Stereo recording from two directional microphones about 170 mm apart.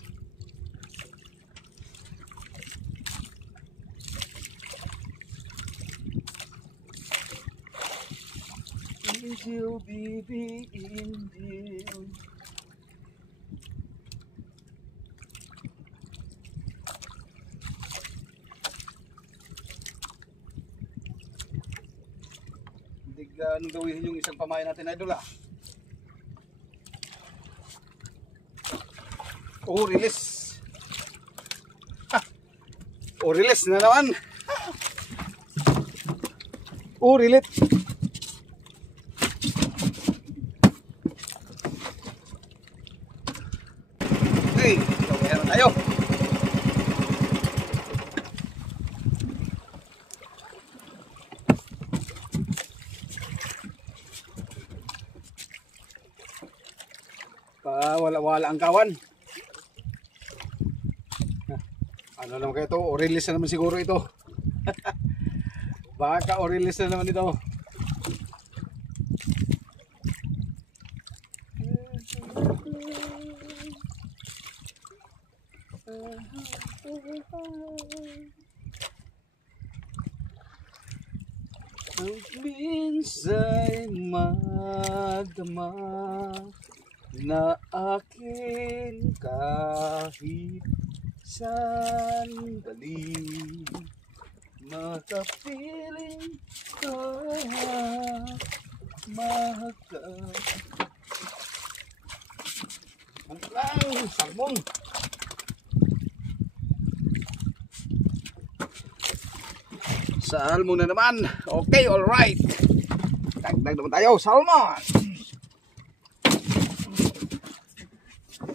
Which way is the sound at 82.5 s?
Centre (ahead or behind).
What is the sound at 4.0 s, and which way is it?
Trickle, 40° right (ahead or behind).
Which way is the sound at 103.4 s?
5° right (ahead or behind).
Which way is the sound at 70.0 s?
45° right (ahead or behind).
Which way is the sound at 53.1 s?
45° right (ahead or behind).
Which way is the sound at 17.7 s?
40° right (ahead or behind).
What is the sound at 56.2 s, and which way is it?
Water, 40° right (ahead or behind).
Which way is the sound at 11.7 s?
40° right (ahead or behind).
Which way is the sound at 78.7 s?
45° right (ahead or behind).